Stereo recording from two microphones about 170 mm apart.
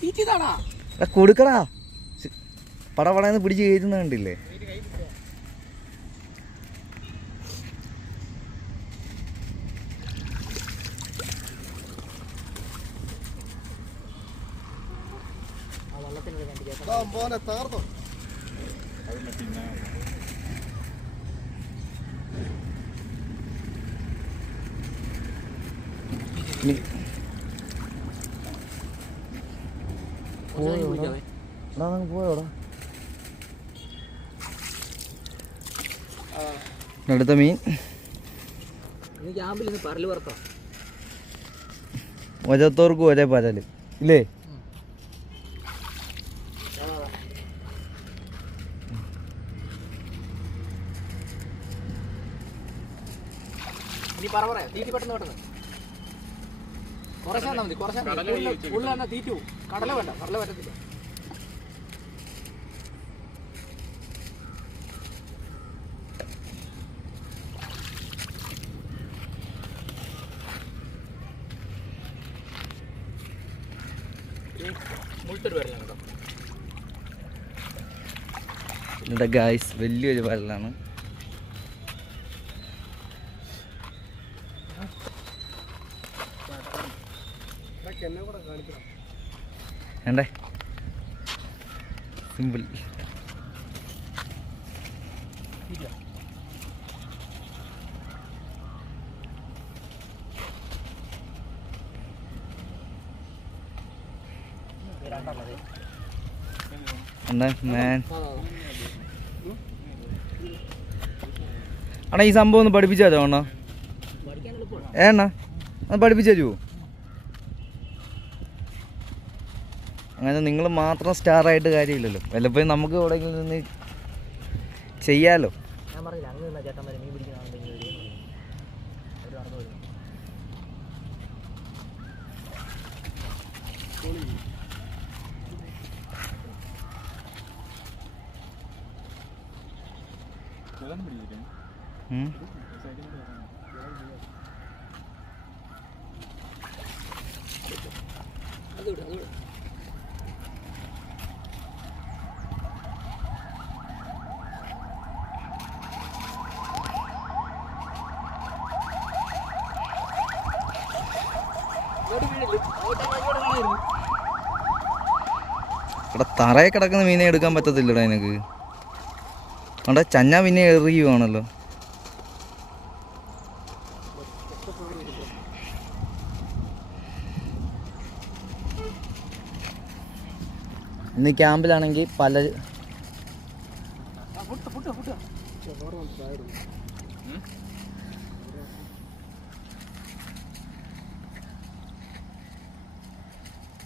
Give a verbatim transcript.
കൊടുക്കടാ, പടപടന്ന് പിടിച്ച് കയറ്റുന്ന കണ്ടില്ലേ? പോയോടാ അടുത്ത മീൻ ഒരത്തോർക്ക് ഒരേ പരല് ഇല്ലേ? കടല വേണ്ട, കടല പറ്റത്തില്ല. ഇവിടെ ഗായ്സ് വലിയൊരു പരലാണ്. വേണ്ടേ സിമ്പിൾ. അണ്ണാ ഈ സംഭവം ഒന്ന് പഠിപ്പിച്ചു തരോ അണ്ണാ? ഏണ്ണ അത് പഠിപ്പിച്ചു തരുമോ? അങ്ങനെ നിങ്ങൾ മാത്രം സ്റ്റാർ ആയിട്ട് കാര്യമില്ലല്ലോ, വല്ലപ്പോഴും നമുക്ക് എവിടെയെങ്കിലും നിന്ന് ചെയ്യാലോ. ഇവിടെ തറയെ കിടക്കുന്ന മീനെ എടുക്കാൻ പറ്റത്തില്ലടാ എനിക്ക്. അവിടെ ചഞ്ഞ പിന്നെ എറിയുവാണല്ലോ. ഇന്ന് ക്യാമ്പിലാണെങ്കിൽ പല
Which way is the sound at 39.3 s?
5° left (ahead or behind).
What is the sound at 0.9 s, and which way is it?
Speech, 25° right (ahead or behind).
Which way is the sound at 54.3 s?
10° left (ahead or behind).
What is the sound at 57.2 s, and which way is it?
Speech, 20° left (ahead or behind).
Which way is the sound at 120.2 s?
5° left (ahead or behind).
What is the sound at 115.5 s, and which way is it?
A man's voice, centre (ahead or behind).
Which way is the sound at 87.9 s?
65° left (ahead or behind).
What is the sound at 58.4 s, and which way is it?
Speech, 15° left (ahead or behind).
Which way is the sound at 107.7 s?
Centre (ahead or behind).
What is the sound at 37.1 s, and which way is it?
Speech, 15° right (ahead or behind).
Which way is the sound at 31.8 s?
25° right (ahead or behind).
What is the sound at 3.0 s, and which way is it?
Speech, 5° right (ahead or behind).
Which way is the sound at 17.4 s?
25° left (ahead or behind).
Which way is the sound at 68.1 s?
70° right (ahead or behind).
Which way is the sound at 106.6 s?
5° left (ahead or behind).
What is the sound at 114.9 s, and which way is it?
A man's voice, 15° left (ahead or behind).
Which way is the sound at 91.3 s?
Centre (ahead or behind).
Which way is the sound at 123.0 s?
20° left (ahead or behind).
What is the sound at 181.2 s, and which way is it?
Speech, 20° right (ahead or behind).